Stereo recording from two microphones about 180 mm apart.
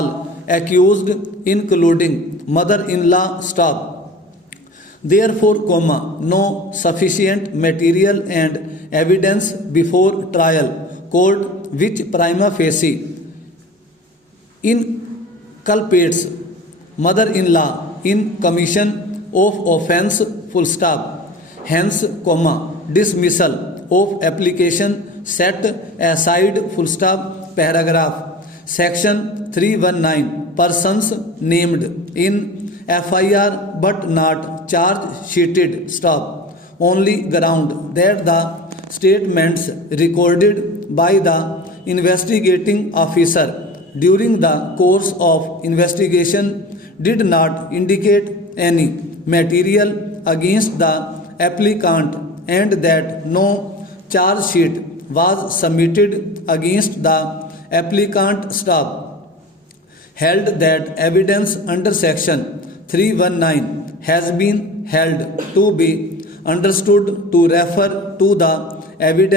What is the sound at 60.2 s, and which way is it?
A man's voice, 55° left (ahead or behind).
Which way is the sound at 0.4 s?
45° left (ahead or behind).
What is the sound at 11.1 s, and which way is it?
Music, 45° left (ahead or behind).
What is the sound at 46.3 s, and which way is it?
A man's voice, 50° left (ahead or behind).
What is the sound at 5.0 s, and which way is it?
A man's voice, 50° left (ahead or behind).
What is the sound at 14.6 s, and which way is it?
A man's voice, 50° left (ahead or behind).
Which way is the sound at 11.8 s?
45° left (ahead or behind).